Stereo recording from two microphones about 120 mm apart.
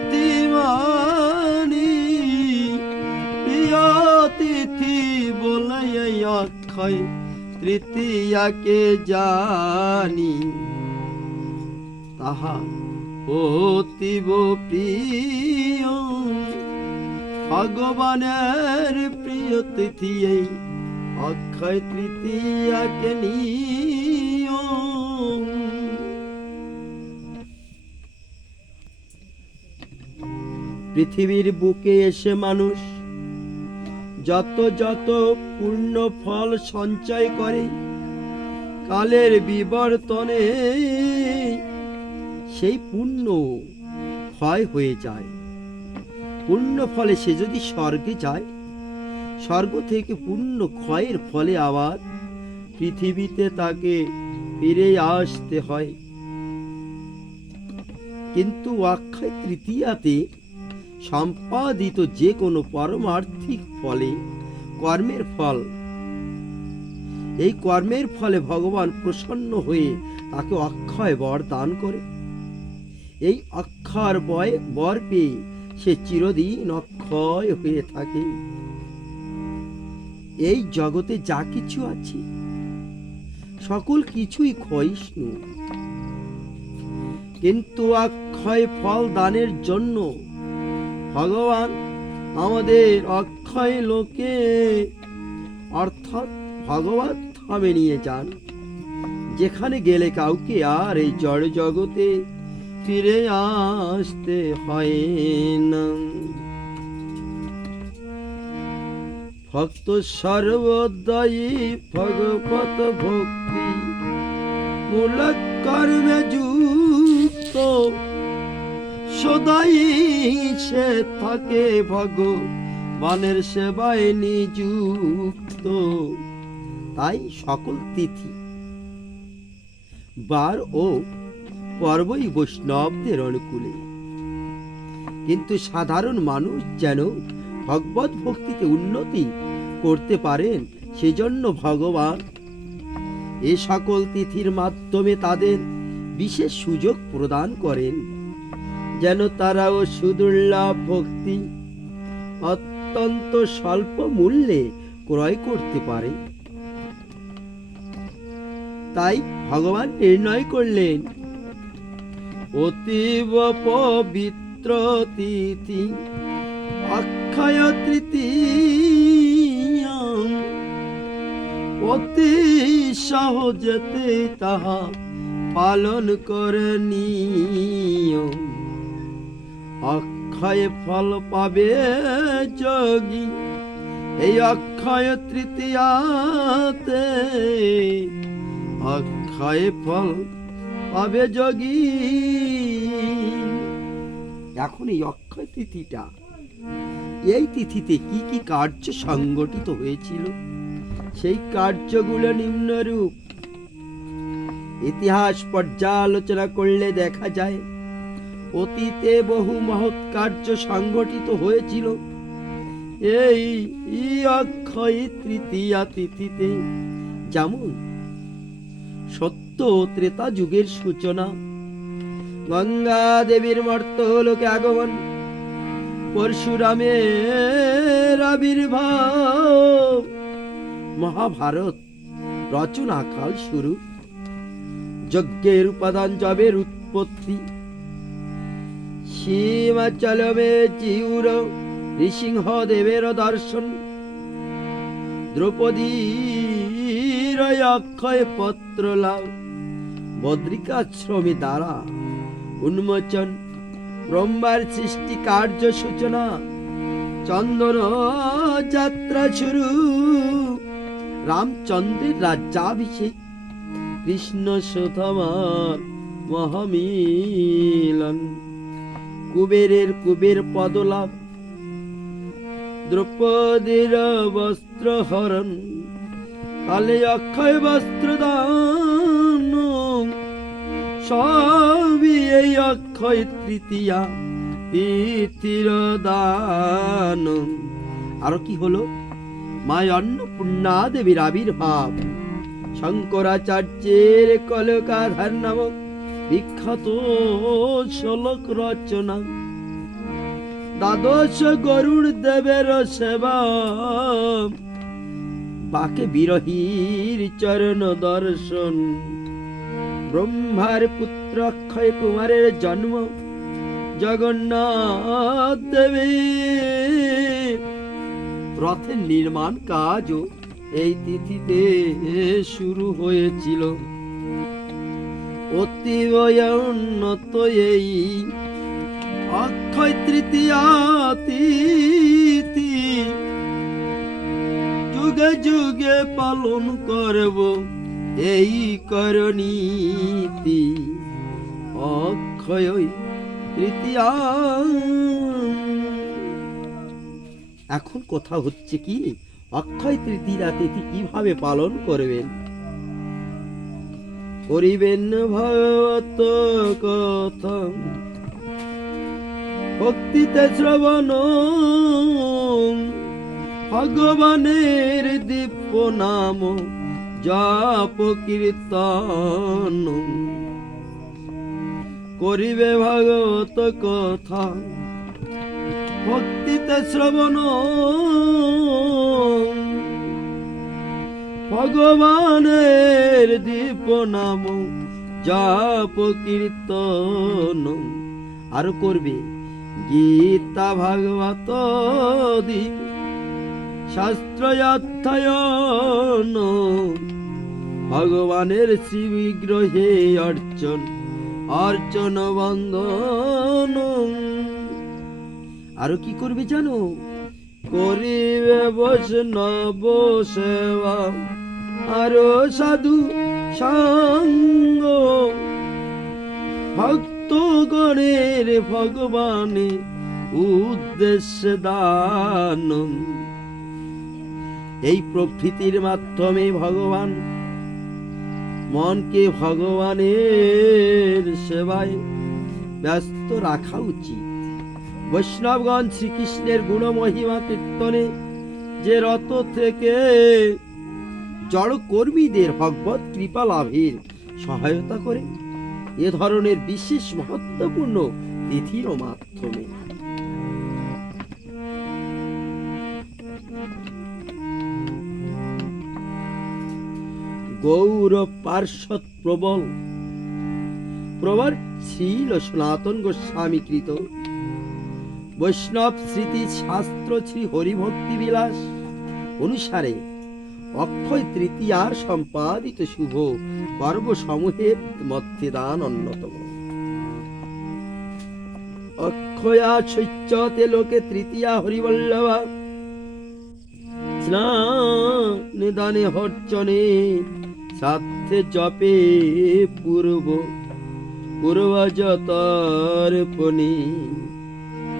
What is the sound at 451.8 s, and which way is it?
Music, 55° left (ahead or behind).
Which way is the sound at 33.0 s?
25° left (ahead or behind).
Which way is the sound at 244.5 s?
55° left (ahead or behind).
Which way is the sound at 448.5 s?
40° left (ahead or behind).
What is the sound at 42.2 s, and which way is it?
Music, 35° left (ahead or behind).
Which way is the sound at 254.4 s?
5° right (ahead or behind).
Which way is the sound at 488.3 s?
5° right (ahead or behind).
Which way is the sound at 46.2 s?
55° left (ahead or behind).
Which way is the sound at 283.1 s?
5° right (ahead or behind).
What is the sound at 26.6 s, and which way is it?
Music, 35° left (ahead or behind).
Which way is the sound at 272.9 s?
5° right (ahead or behind).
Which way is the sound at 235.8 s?
5° right (ahead or behind).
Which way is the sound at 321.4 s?
15° right (ahead or behind).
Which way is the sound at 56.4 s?
40° left (ahead or behind).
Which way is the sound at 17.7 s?
Centre (ahead or behind).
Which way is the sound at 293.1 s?
5° right (ahead or behind).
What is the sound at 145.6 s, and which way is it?
Music, 20° left (ahead or behind).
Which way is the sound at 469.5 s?
10° right (ahead or behind).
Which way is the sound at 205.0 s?
5° right (ahead or behind).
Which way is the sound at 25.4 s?
50° left (ahead or behind).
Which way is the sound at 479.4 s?
10° right (ahead or behind).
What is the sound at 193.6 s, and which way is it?
Music, 55° left (ahead or behind).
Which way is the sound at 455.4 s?
25° left (ahead or behind).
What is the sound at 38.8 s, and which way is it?
Music, centre (ahead or behind).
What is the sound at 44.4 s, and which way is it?
Music, centre (ahead or behind).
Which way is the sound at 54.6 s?
Centre (ahead or behind).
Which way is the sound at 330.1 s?
5° right (ahead or behind).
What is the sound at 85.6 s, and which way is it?
Music, 35° left (ahead or behind).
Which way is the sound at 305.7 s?
5° right (ahead or behind).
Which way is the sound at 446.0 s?
5° right (ahead or behind).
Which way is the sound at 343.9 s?
5° right (ahead or behind).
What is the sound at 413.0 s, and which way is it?
Music, 25° left (ahead or behind).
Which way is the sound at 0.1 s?
Centre (ahead or behind).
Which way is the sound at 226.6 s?
5° right (ahead or behind).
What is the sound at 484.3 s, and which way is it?
Speech, 5° right (ahead or behind).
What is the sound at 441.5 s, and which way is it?
Speech, 5° right (ahead or behind).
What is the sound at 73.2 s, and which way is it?
Speech, 5° right (ahead or behind).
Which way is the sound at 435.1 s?
5° right (ahead or behind).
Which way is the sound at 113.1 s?
25° left (ahead or behind).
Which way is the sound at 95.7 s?
5° right (ahead or behind).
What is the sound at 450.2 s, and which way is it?
Music, 35° left (ahead or behind).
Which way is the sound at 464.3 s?
45° left (ahead or behind).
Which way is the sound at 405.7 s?
5° right (ahead or behind).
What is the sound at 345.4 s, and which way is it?
Music, 65° left (ahead or behind).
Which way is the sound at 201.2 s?
10° right (ahead or behind).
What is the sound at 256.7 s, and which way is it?
Music, 55° left (ahead or behind).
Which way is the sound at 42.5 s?
Centre (ahead or behind).